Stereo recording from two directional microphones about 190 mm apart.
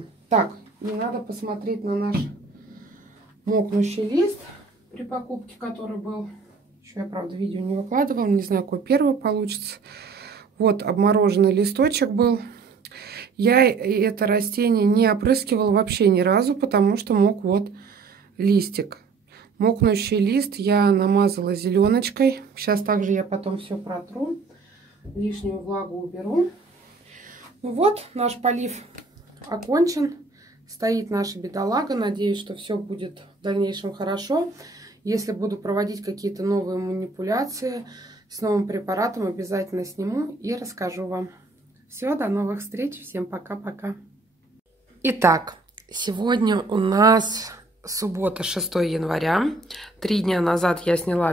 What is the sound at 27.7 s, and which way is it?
Speech, 30° right (ahead or behind).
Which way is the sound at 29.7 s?
15° right (ahead or behind).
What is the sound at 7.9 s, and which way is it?
Speech, 50° right (ahead or behind).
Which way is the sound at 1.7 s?
55° right (ahead or behind).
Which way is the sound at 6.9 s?
25° right (ahead or behind).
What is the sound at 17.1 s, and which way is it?
Speech, 55° right (ahead or behind).